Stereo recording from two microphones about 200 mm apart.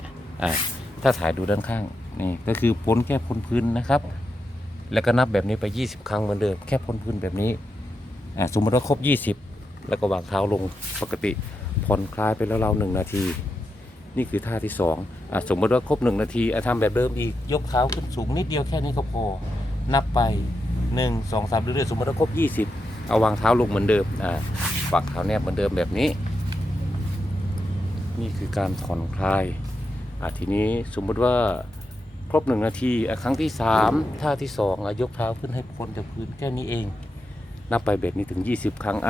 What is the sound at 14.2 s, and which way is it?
Speech, 10° left (ahead or behind).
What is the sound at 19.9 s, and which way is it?
Speech, 20° left (ahead or behind).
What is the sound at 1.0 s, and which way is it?
A man's voice, 5° left (ahead or behind).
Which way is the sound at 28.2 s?
Centre (ahead or behind).